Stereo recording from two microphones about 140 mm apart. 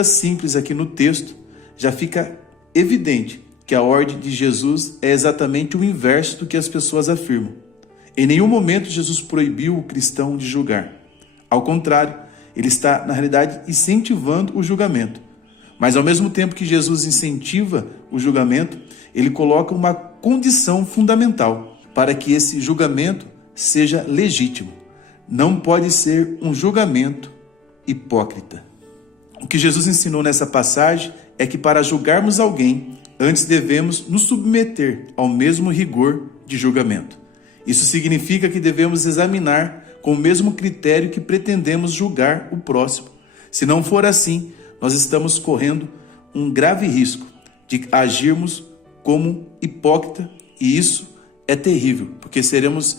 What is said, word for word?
simples aqui no texto, já fica evidente que a ordem de Jesus é exatamente o inverso do que as pessoas afirmam. Em nenhum momento Jesus proibiu o cristão de julgar. Ao contrário, ele está, na realidade, incentivando o julgamento. Mas ao mesmo tempo que Jesus incentiva o julgamento, ele coloca uma condição fundamental para que esse julgamento seja legítimo. Não pode ser um julgamento hipócrita. O que Jesus ensinou nessa passagem é que para julgarmos alguém, antes devemos nos submeter ao mesmo rigor de julgamento. Isso significa que devemos examinar com o mesmo critério que pretendemos julgar o próximo. Se não for assim, nós estamos correndo um grave risco de agirmos como hipócrita, e isso é terrível, porque seremos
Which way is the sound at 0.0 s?
50° left (ahead or behind).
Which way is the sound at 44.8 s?
50° left (ahead or behind).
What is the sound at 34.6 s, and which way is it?
A man's voice, 55° left (ahead or behind).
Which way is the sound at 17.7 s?
50° left (ahead or behind).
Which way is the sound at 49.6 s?
55° left (ahead or behind).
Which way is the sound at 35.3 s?
60° left (ahead or behind).